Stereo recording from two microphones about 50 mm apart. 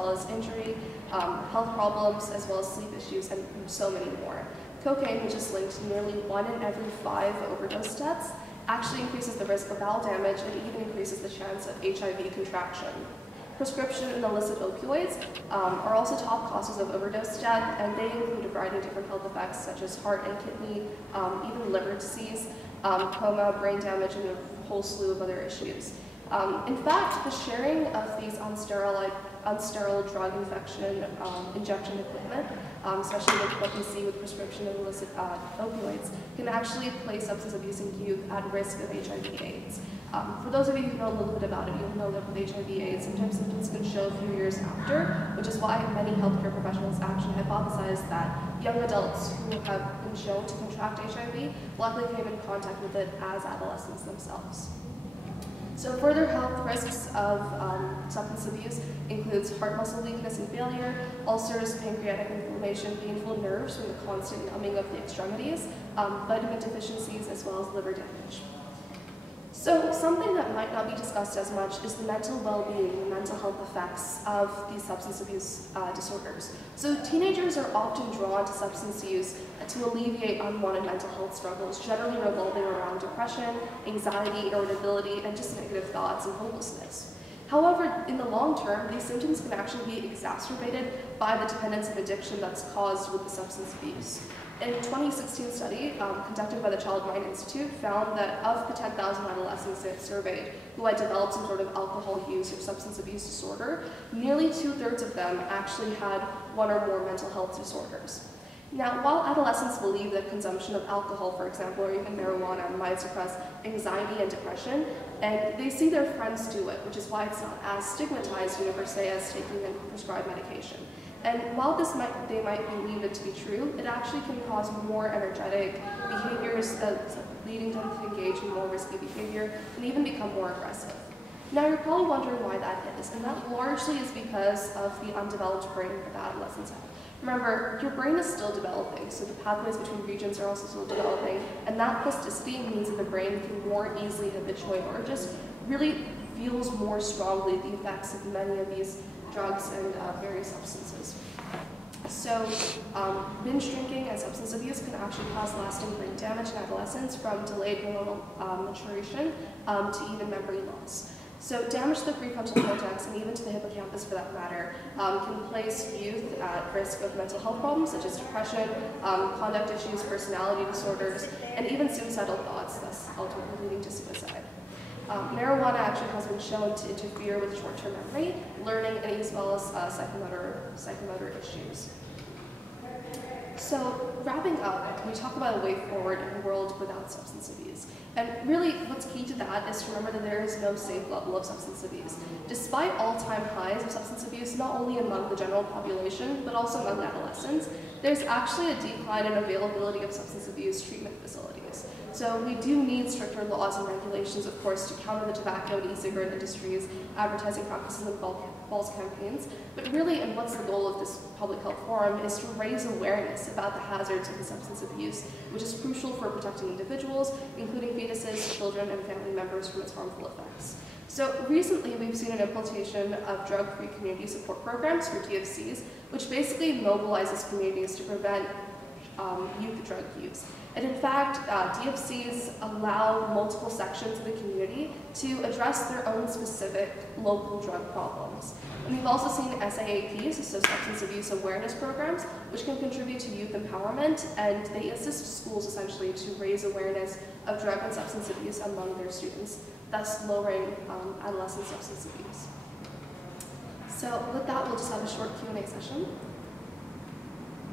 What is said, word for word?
well as injury, um, health problems, as well as sleep issues, and so many more. Cocaine, which is linked to nearly one in every five overdose deaths, actually increases the risk of bowel damage and even increases the chance of H I V contraction. Prescription and illicit opioids um, are also top causes of overdose death, and they include a variety of different health effects such as heart and kidney, um, even liver disease, um, coma, brain damage, and a whole slew of other issues. Um, in fact, the sharing of these unsterile, unsterile drug infection um, injection equipment, um, especially with what we see with prescription and illicit uh, opioids, can actually place substance abusing youth at risk of H I V AIDS. Um, for those of you who know a little bit about it, you'll know that with H I V AIDS, sometimes symptoms can show a few years after, which is why many healthcare professionals actually hypothesize that young adults who have been shown to contract H I V likely came in contact with it as adolescents themselves. So further health risks of um, substance abuse includes heart muscle weakness and failure, ulcers, pancreatic inflammation, painful nerves from the constant numbing of the extremities, um, vitamin deficiencies, as well as liver damage. So something that might not be discussed as much is the mental well-being and mental health effects of these substance abuse uh, disorders. So teenagers are often drawn to substance use to alleviate unwanted mental health struggles, generally revolving around depression, anxiety, irritability, and just negative thoughts and hopelessness. However, in the long term, these symptoms can actually be exacerbated by the dependence and addiction that's caused with the substance abuse. A twenty sixteen study um, conducted by the Child Mind Institute found that of the ten thousand adolescents it surveyed who had developed some sort of alcohol use or substance abuse disorder, nearly two-thirds of them actually had one or more mental health disorders. Now, while adolescents believe that consumption of alcohol, for example, or even marijuana might suppress anxiety and depression, and they see their friends do it, which is why it's not as stigmatized, you know, per se, as taking a prescribed medication. And while this might, they might believe it to be true, it actually can cause more energetic behaviors, uh, leading them to engage in more risky behavior and even become more aggressive. Now you're probably wondering why that is, and that largely is because of the undeveloped brain that adolescents have. Remember, your brain is still developing, so the pathways between regions are also still developing, and that plasticity means that the brain can more easily habituate or just really feels more strongly the effects of many of these drugs and uh, various substances. So um, binge drinking and substance abuse can actually cause lasting brain damage in adolescents, from delayed neuronal um, maturation um, to even memory loss. So damage to the prefrontal cortex and even to the hippocampus for that matter um, can place youth at risk of mental health problems such as depression, um, conduct issues, personality disorders, and even suicidal thoughts, thus ultimately leading to suicide. Um, marijuana actually has been shown to interfere with short-term memory, learning, and as well as uh, psychomotor, psychomotor issues. So wrapping up, we talk about a way forward in a world without substance abuse. And really what's key to that is to remember that there is no safe level of substance abuse. Despite all-time highs of substance abuse, not only among the general population, but also among adolescents, there's actually a decline in availability of substance abuse treatment facilities. So we do need stricter laws and regulations, of course, to counter the tobacco and e-cigarette industries, advertising practices, and false campaigns. But really, and what's the goal of this public health forum, is to raise awareness about the hazards of the substance abuse, which is crucial for protecting individuals, including fetuses, children, and family members from its harmful effects. So recently, we've seen an implementation of drug-free community support programs, or D F Cs, which basically mobilizes communities to prevent um, youth drug use. And in fact, uh, D F Cs allow multiple sections of the community to address their own specific local drug problems. And we've also seen S A A Ps, so substance abuse awareness programs, which can contribute to youth empowerment, and they assist schools essentially to raise awareness of drug and substance abuse among their students, thus lowering um, adolescent substance abuse. So with that, we'll just have a short Q and A session.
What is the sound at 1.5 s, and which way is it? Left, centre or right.
A woman's voice, centre.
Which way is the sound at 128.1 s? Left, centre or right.
Centre.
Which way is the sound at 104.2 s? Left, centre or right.
Centre.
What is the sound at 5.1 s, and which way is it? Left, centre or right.
A woman's voice, centre.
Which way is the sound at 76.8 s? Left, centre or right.
Centre.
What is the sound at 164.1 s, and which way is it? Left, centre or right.
A woman's voice, centre.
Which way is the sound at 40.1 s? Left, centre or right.
Centre.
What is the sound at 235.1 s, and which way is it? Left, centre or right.
A woman's voice, centre.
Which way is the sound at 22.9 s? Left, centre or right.
Right.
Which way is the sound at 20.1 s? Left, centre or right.
Centre.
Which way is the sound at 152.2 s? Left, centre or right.
Centre.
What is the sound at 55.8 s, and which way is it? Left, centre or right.
A woman's voice, centre.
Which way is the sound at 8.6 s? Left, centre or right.
Centre.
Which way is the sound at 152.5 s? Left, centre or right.
Centre.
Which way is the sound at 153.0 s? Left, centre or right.
Centre.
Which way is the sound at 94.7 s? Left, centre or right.
Centre.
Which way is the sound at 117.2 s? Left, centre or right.
Centre.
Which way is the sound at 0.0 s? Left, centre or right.
Centre.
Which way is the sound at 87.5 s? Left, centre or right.
Centre.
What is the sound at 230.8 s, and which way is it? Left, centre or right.
A woman's voice, centre.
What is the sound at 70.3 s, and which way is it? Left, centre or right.
A woman's voice, centre.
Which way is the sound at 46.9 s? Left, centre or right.
Centre.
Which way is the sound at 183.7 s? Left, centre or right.
Centre.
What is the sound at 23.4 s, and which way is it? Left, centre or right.
A woman's voice, centre.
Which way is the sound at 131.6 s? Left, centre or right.
Centre.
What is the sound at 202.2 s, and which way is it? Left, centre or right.
A woman's voice, centre.